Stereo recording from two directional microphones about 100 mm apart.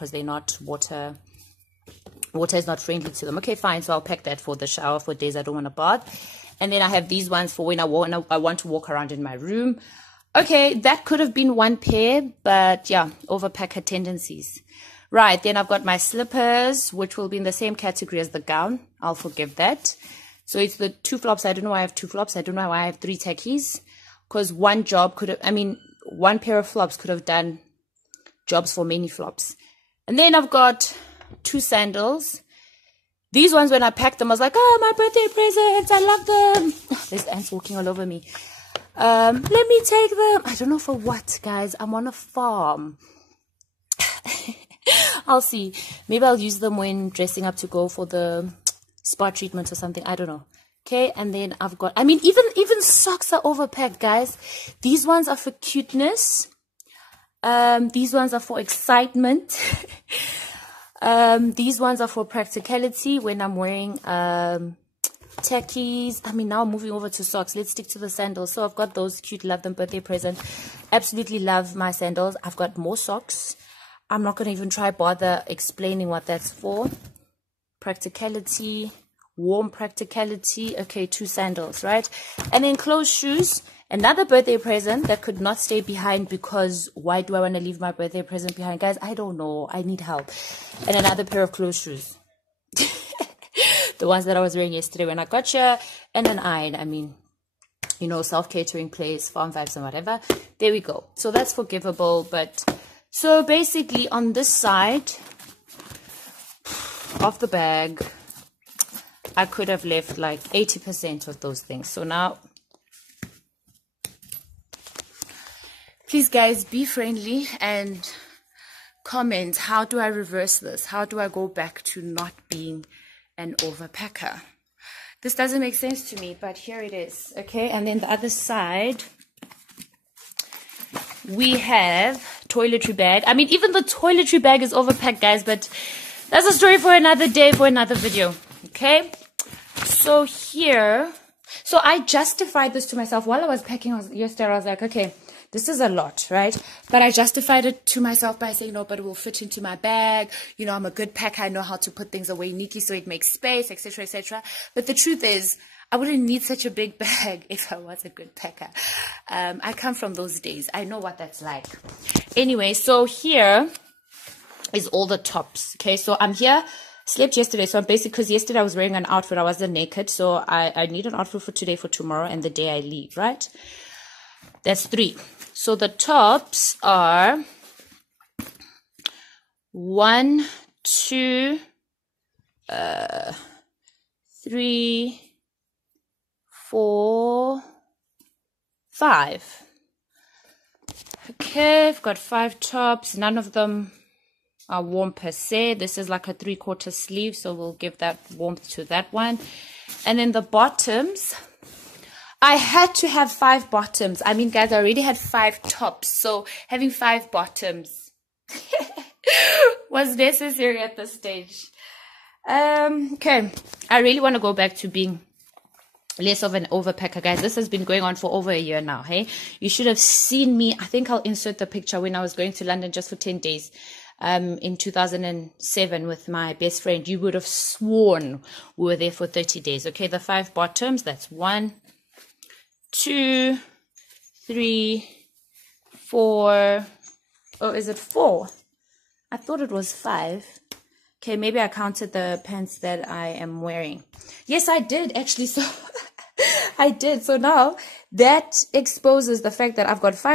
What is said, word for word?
because they're not water water is not friendly to them. Okay, fine. So I'll pack that for the shower for days I don't want to bath. And then I have these ones for when I want I want to walk around in my room. Okay, that could have been one pair, but yeah, overpacker tendencies. Right, then I've got my slippers, which will be in the same category as the gown. I'll forgive that. So it's the two flops. I don't know why I have two flops. I don't know why I have three tackies. Because one job could have, I mean, one pair of flops could have done jobs for many flops. And then I've got two sandals. These ones, when I packed them, I was like, oh, my birthday presents. I love them. There's ants walking all over me. Um, let me take them. I don't know for what, guys. I'm on a farm. I'll see. Maybe I'll use them when dressing up to go for the spa treatment or something. I don't know. Okay, and then I've got, I mean, even even socks are overpacked, guys. These ones are for cuteness. Um, these ones are for excitement. um, these ones are for practicality when I'm wearing um tackies. I mean, now I'm moving over to socks. Let's stick to the sandals. So I've got those cute, love them birthday present. Absolutely love my sandals. I've got more socks. I'm not going to even try bother explaining what that's for. Practicality, warm practicality. Okay, two sandals, right? And then closed shoes. Another birthday present that could not stay behind, because why do I want to leave my birthday present behind? Guys, I don't know. I need help. And another pair of closed shoes. The ones that I was wearing yesterday when I got here. And an iron. I mean, you know, self-catering place, farm vibes and whatever. There we go. So that's forgivable, but... So basically on this side of the bag, I could have left like eighty percent of those things. So now, please guys, be friendly and comment, how do I reverse this? How do I go back to not being an overpacker? This doesn't make sense to me, but here it is. Okay, and then the other side, we have toiletry bag. I mean, even the toiletry bag is overpacked, guys, but that's a story for another day, for another video. Okay, so here, so I justified this to myself while I was packing yesterday. I was like, okay, this is a lot, right? But I justified it to myself by saying, no, but it will fit into my bag. You know, I'm a good packer. I know how to put things away neatly so it makes space, et cetera, et cetera. But the truth is, I wouldn't need such a big bag if I was a good packer. Um, I come from those days. I know what that's like. Anyway, so here is all the tops. Okay, so I'm here. Slept yesterday. So I'm basically, because yesterday I was wearing an outfit. I wasn't naked. So I, I need an outfit for today, for tomorrow, and the day I leave, right? That's three. So the tops are one, two, uh, three, four, five. Okay, I've got five tops. None of them are warm per se. This is like a three-quarter sleeve, so we'll give that warmth to that one. And then the bottoms, I had to have five bottoms. I mean, guys, I already had five tops, so having five bottoms was necessary at this stage. Um, okay, I really want to go back to being less of an overpacker, guys. This has been going on for over a year now. Hey, you should have seen me. I think I'll insert the picture when I was going to London just for ten days um in two thousand seven with my best friend. You would have sworn we were there for thirty days. Okay, the five bottoms, that's one, two, three, four. Oh, is it four? I thought it was five. Okay, maybe I counted the pants that I am wearing. Yes, I did actually. So I did. So now that exposes the fact that I've got five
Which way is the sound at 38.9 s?
35° left (ahead or behind).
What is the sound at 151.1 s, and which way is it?
A woman's voice, 20° right (ahead or behind).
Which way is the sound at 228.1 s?
Centre (ahead or behind).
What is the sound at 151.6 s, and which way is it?
A woman's voice, 40° right (ahead or behind).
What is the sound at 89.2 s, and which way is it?
Speech, 20° left (ahead or behind).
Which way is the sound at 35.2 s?
50° left (ahead or behind).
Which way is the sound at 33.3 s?
25° left (ahead or behind).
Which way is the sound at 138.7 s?
10° left (ahead or behind).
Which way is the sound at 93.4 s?
50° left (ahead or behind).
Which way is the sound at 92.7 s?
40° left (ahead or behind).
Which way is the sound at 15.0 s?
10° left (ahead or behind).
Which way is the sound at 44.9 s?
40° left (ahead or behind).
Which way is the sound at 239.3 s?
5° right (ahead or behind).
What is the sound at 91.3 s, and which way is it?
Speech, 35° left (ahead or behind).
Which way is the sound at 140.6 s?
10° left (ahead or behind).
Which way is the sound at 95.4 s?
40° left (ahead or behind).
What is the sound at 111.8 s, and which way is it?
Speech, 5° left (ahead or behind).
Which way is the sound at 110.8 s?
35° left (ahead or behind).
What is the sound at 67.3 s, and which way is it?
Speech, 35° left (ahead or behind).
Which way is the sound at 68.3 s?
25° left (ahead or behind).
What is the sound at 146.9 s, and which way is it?
A woman's voice, 65° right (ahead or behind).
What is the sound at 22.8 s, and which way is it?
A woman's voice, 30° left (ahead or behind).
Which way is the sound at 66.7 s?
5° left (ahead or behind).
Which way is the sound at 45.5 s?
45° left (ahead or behind).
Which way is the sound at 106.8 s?
30° left (ahead or behind).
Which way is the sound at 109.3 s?
20° left (ahead or behind).